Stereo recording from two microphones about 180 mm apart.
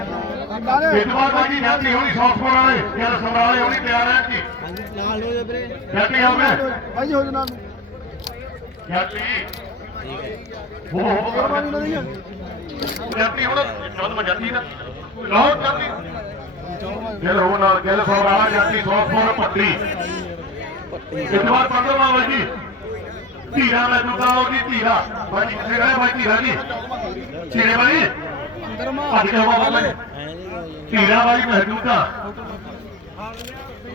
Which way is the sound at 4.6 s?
60° left (ahead or behind).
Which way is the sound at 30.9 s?
25° right (ahead or behind).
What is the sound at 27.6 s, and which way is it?
A man's voice, 25° right (ahead or behind).